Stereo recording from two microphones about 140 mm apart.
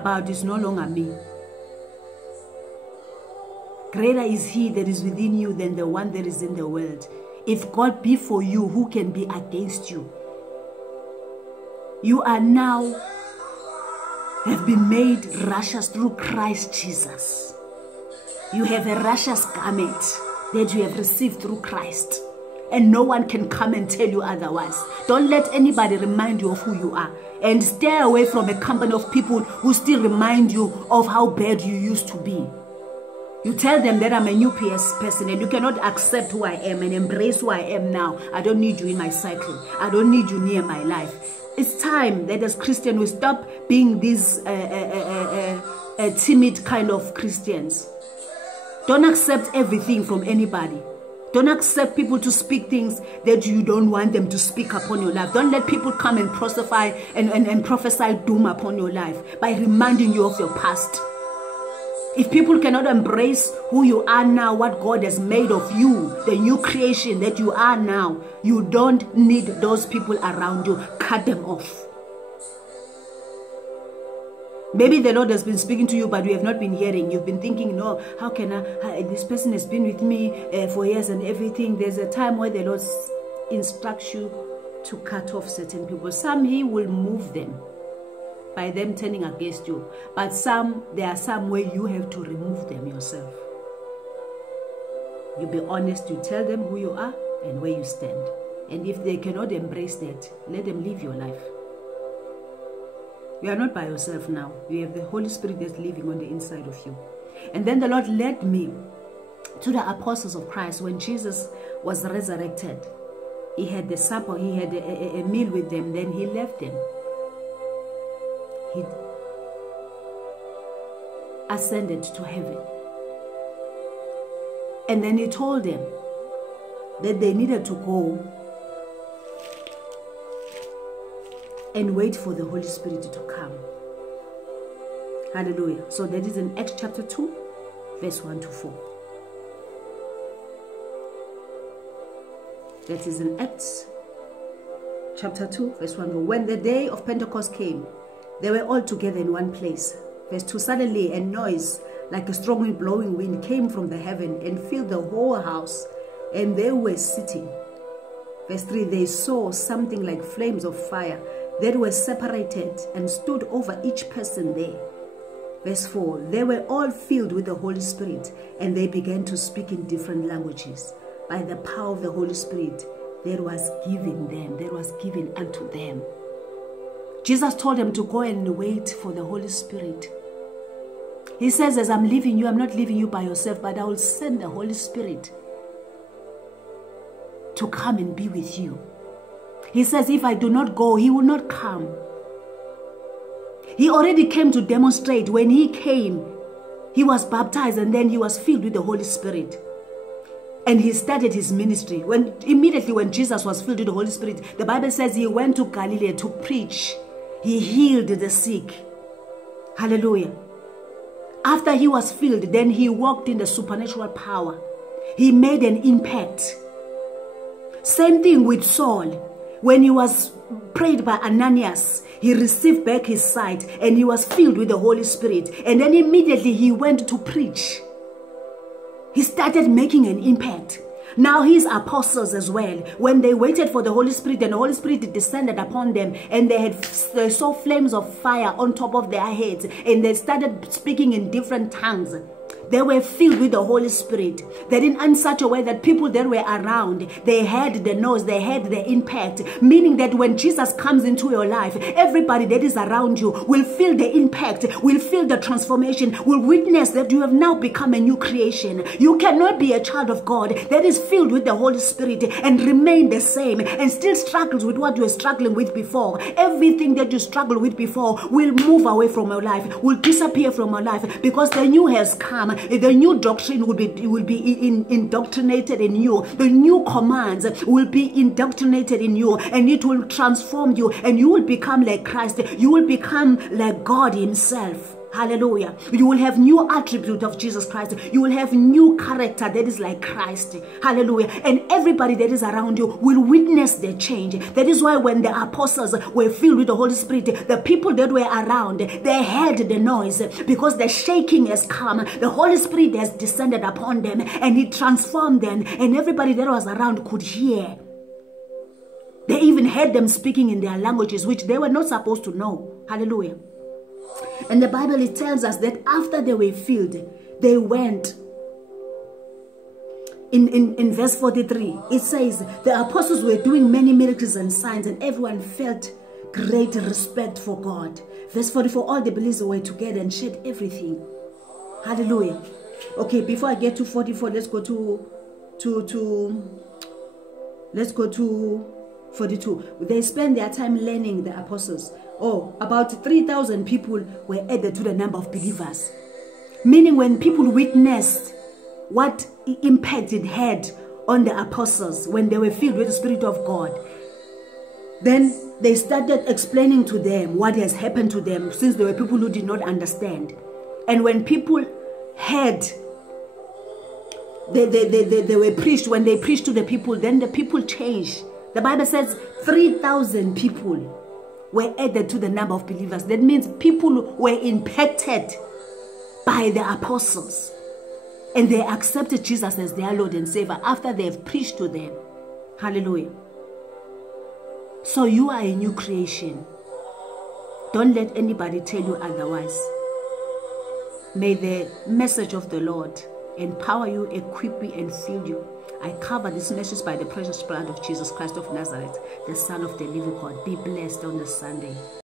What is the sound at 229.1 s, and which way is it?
A woman's voice, 10° right (ahead or behind).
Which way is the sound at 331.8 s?
25° right (ahead or behind).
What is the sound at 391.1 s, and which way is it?
Speech, 10° right (ahead or behind).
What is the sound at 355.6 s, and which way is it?
Speech, 30° right (ahead or behind).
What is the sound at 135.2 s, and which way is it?
Speech, 15° right (ahead or behind).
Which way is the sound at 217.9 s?
5° right (ahead or behind).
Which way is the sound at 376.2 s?
10° right (ahead or behind).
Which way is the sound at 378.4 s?
10° right (ahead or behind).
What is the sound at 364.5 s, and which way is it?
Speech, 30° right (ahead or behind).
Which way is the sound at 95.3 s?
10° right (ahead or behind).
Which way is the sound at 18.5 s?
10° right (ahead or behind).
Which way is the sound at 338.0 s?
40° right (ahead or behind).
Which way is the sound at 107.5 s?
10° right (ahead or behind).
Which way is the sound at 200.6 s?
5° right (ahead or behind).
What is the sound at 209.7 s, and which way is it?
A woman's voice, 10° right (ahead or behind).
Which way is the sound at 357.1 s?
10° right (ahead or behind).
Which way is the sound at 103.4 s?
10° right (ahead or behind).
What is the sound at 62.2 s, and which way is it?
A woman's voice, 10° right (ahead or behind).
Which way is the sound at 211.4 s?
10° right (ahead or behind).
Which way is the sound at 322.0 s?
30° right (ahead or behind).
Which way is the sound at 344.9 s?
5° right (ahead or behind).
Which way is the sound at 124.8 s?
10° right (ahead or behind).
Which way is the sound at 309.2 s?
10° right (ahead or behind).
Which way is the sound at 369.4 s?
20° right (ahead or behind).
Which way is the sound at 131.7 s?
20° right (ahead or behind).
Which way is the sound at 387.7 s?
5° right (ahead or behind).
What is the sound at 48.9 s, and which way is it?
A woman's voice, 10° right (ahead or behind).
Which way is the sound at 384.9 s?
10° right (ahead or behind).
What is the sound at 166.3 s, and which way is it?
A woman's voice, 20° right (ahead or behind).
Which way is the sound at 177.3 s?
5° right (ahead or behind).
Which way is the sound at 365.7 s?
15° right (ahead or behind).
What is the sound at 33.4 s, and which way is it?
A woman's voice, 10° right (ahead or behind).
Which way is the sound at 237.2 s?
10° right (ahead or behind).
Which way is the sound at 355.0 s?
15° right (ahead or behind).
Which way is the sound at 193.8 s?
10° right (ahead or behind).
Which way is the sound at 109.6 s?
10° right (ahead or behind).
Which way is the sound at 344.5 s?
20° right (ahead or behind).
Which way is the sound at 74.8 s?
10° right (ahead or behind).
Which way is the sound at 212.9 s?
5° right (ahead or behind).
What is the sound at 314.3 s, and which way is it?
A woman's voice, 25° right (ahead or behind).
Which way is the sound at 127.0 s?
20° right (ahead or behind).